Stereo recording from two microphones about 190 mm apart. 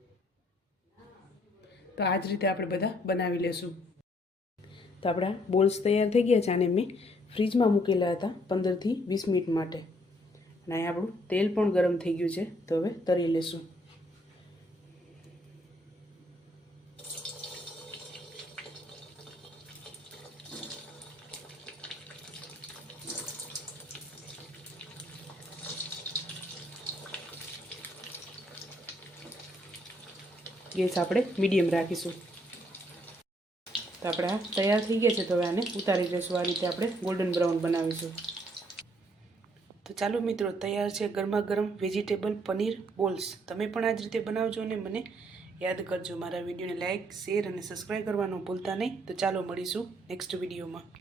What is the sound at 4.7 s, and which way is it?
A woman's voice, 30° left (ahead or behind).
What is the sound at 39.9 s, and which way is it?
Speech, centre (ahead or behind).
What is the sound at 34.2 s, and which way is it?
Speech, 15° right (ahead or behind).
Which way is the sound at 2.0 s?
60° left (ahead or behind).